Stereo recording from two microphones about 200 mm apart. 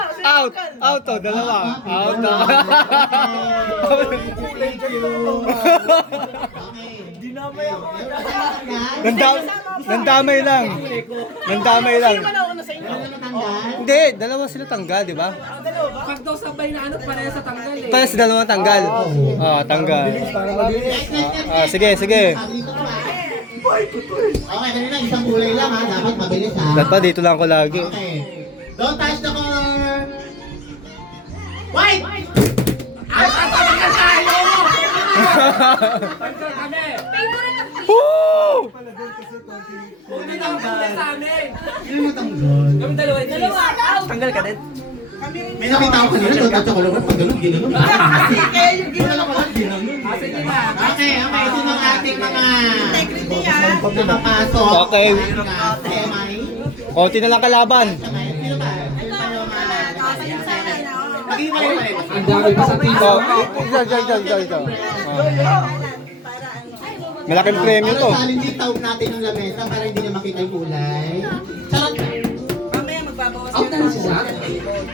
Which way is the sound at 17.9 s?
45° left (ahead or behind).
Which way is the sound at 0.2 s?
45° left (ahead or behind).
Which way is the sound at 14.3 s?
45° left (ahead or behind).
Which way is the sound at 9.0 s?
40° left (ahead or behind).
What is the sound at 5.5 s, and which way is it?
Speech, 50° left (ahead or behind).